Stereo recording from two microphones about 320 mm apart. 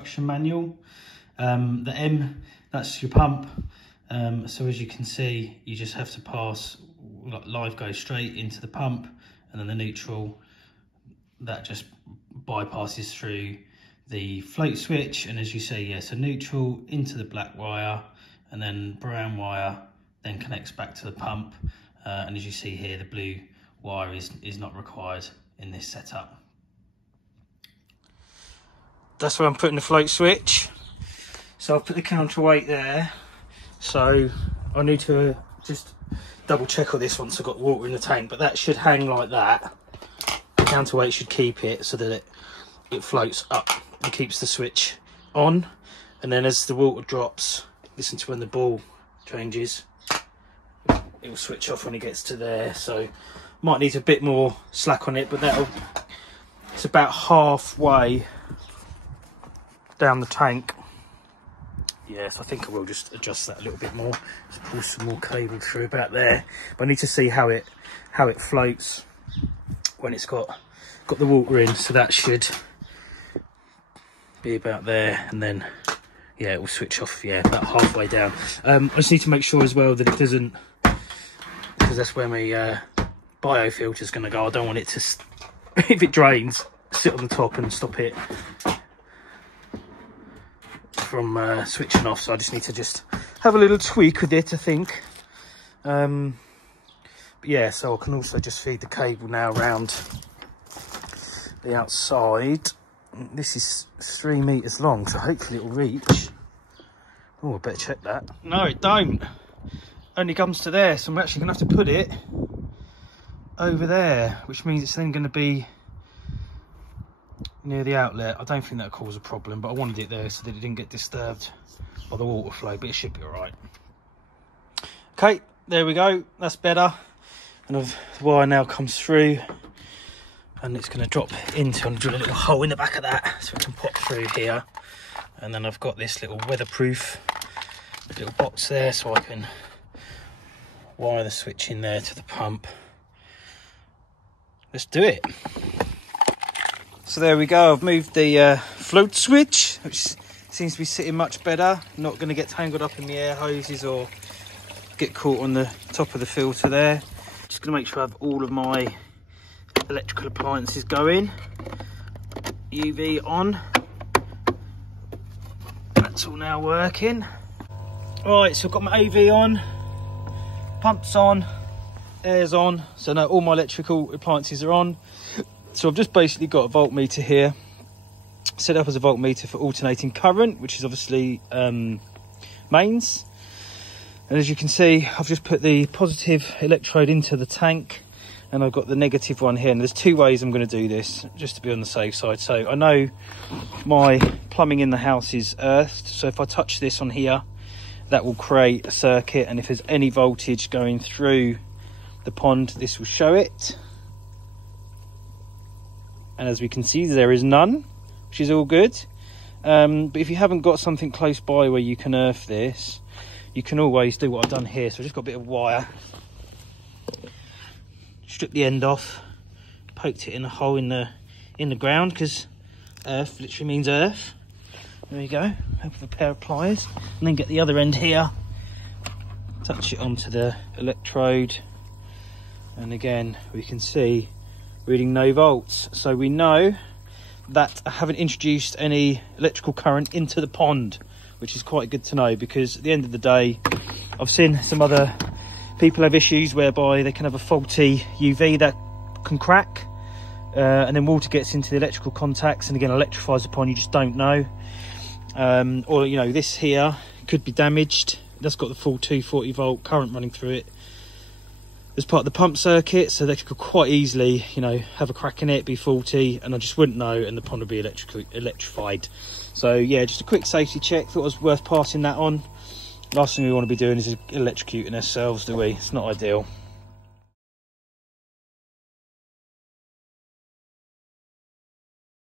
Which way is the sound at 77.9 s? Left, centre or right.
Centre.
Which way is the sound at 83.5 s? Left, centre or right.
Centre.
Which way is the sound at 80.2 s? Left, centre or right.
Centre.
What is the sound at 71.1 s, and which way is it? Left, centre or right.
Speech, centre.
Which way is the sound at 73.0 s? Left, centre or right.
Centre.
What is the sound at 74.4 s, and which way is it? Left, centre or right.
Speech, centre.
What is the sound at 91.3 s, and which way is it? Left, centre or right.
Speech, centre.